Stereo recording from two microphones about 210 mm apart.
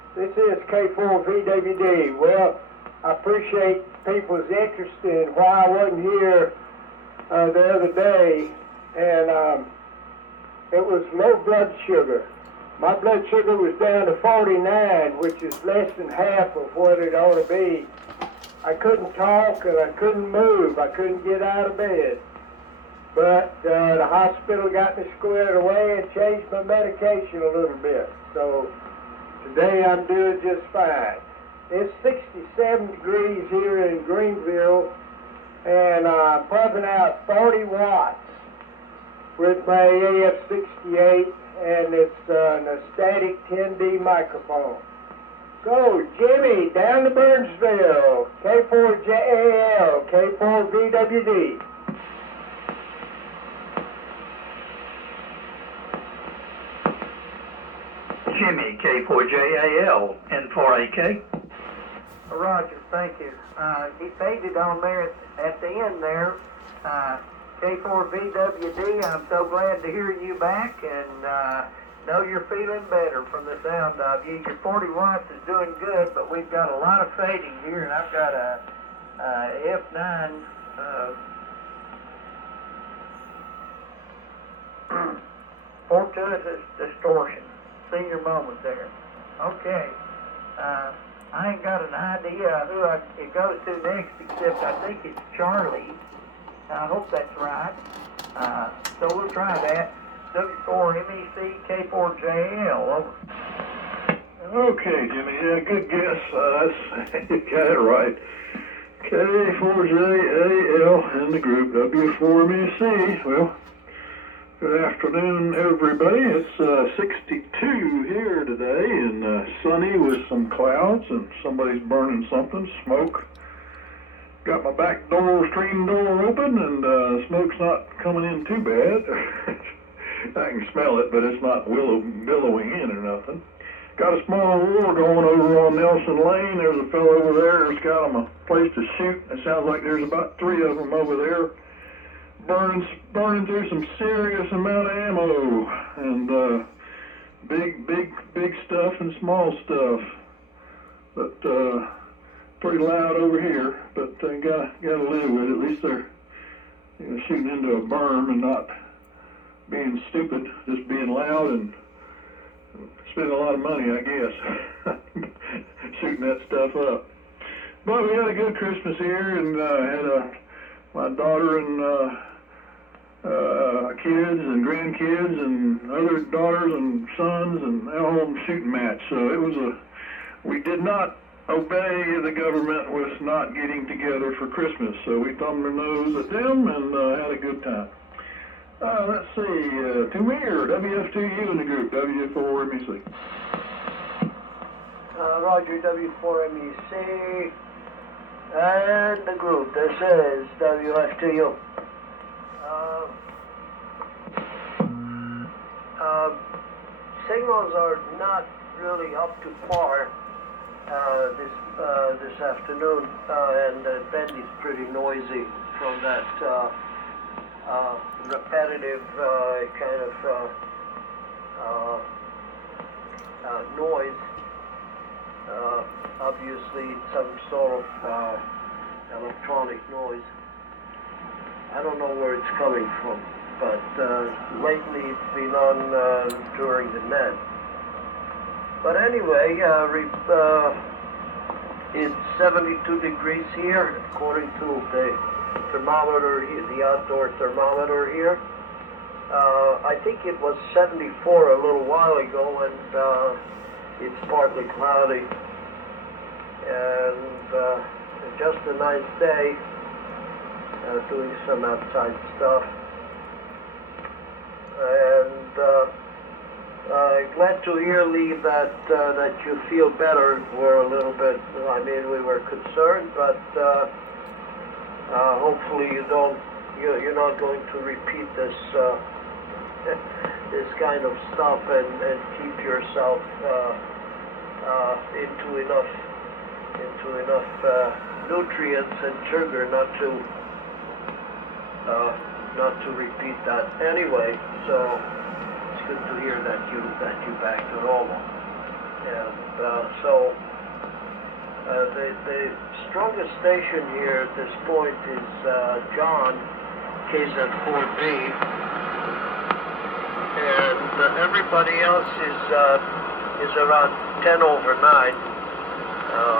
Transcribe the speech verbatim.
This is K four V W D. Well, I appreciate people's interest in why I wasn't here uh, the other day, and um, it was low blood sugar. My blood sugar was down to forty-nine, which is less than half of what it ought to be. I couldn't talk and I couldn't move. I couldn't get out of bed. But uh, the hospital got me squared away and changed my medication a little bit. So today I'm doing just fine. It's sixty-seven degrees here in Greenville, and I'm pumping out forty watts with my A F sixty-eight, and it's uh, a static ten D microphone. So, Jimmy, down to Burnsville, K four J A L, K four V W D. Jimmy, K four J A L, N four A K. Roger, thank you. Uh, he faded on there at, at the end there. Uh, K four V W D, I'm so glad to hear you back, and uh, know you're feeling better from the sound of you. Your forty watts is doing good, but we've got a lot of fading here, and I've got a, a F nine uh, fortuitous distortion. Senior moment there. Okay. Uh, I ain't got an idea who I, it goes to next, except I think it's Charlie. I hope that's right. Uh, so we'll try that. W four M E C K four J A L, over. Okay, Jimmy, yeah, good guess. Uh, you got it right. K four J A L in the group W four M E C. Well, good afternoon, everybody. It's uh, sixty-two here today, and uh, sunny with some clouds, and somebody's burning something, smoke. Got my back door, screen door open, and uh, smoke's not coming in too bad. I can smell it, but it's not willow, billowing in or nothing. Got a small war going over on Nelson Lane. There's a fellow over there that's got him a place to shoot. It sounds like there's about three of them over there. Burning, burning through some serious amount of ammo, and uh, big, big, big stuff and small stuff. But uh, pretty loud over here. But uh, gotta, gotta live with it. At least they're, you know, shooting into a berm and not being stupid, just being loud and spending a lot of money, I guess, shooting that stuff up. But we had a good Christmas here, and uh, had a my daughter and. Uh, uh, kids and grandkids and other daughters and sons and at home shooting match. So it was a, we did not obey the government with not getting together for Christmas. So we thumbed our nose at them and uh, had a good time. Uh, let's see, uh, to me or W F two U in the group, W four M E C. Uh, Roger, W four M E C, and the group, this is W F two U. Uh, uh, signals are not really up to par uh, this uh, this afternoon, uh, and uh, Bendy's pretty noisy from that uh, uh, repetitive uh, kind of uh, uh, uh, noise. Uh, obviously, some sort of uh, electronic noise. I don't know where it's coming from, but uh, lately it's been on uh, during the net. But anyway, uh, re uh, it's seventy-two degrees here, according to the thermometer here, the outdoor thermometer here. Uh, I think it was seventy-four a little while ago, and uh, it's partly cloudy, and uh, just a nice day, uh, doing some outside stuff, and uh, uh, glad to hear, Lee, that uh, that you feel better. We're a little bit, I mean, we were concerned, but uh, uh, hopefully you don't, you're, you're not going to repeat this uh, this kind of stuff, and, and keep yourself uh, uh, into enough into enough uh, nutrients and sugar not to uh, not to repeat that anyway. So it's good to hear that you that you back to normal. And uh, so uh, the the strongest station here at this point is uh, John K Z four B. And uh, everybody else is uh, is around ten over nine. Uh,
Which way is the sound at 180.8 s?
5° right (ahead or behind).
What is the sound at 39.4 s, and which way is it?
A man's voice, 15° right (ahead or behind).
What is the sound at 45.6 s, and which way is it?
A man's voice, 15° right (ahead or behind).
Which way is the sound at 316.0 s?
5° left (ahead or behind).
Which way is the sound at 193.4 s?
20° right (ahead or behind).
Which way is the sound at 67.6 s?
15° right (ahead or behind).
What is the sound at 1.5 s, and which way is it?
A man's voice, 15° right (ahead or behind).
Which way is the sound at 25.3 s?
15° right (ahead or behind).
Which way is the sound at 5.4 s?
15° right (ahead or behind).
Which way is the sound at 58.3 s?
15° right (ahead or behind).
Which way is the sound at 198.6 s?
10° right (ahead or behind).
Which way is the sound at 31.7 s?
20° right (ahead or behind).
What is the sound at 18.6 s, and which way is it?
A man's voice, 15° right (ahead or behind).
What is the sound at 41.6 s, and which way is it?
A man's voice, 15° right (ahead or behind).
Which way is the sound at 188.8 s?
20° right (ahead or behind).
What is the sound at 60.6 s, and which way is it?
A man's voice, 15° right (ahead or behind).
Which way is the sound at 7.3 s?
15° right (ahead or behind).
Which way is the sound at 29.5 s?
15° right (ahead or behind).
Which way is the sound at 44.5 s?
15° right (ahead or behind).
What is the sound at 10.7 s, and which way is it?
A man's voice, 15° right (ahead or behind).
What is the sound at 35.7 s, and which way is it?
A man's voice, 15° right (ahead or behind).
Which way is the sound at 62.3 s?
20° right (ahead or behind).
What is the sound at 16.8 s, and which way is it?
A man's voice, 15° right (ahead or behind).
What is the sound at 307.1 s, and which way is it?
Speech, 10° right (ahead or behind).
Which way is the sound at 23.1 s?
15° right (ahead or behind).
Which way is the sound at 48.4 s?
15° right (ahead or behind).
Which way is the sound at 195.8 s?
20° right (ahead or behind).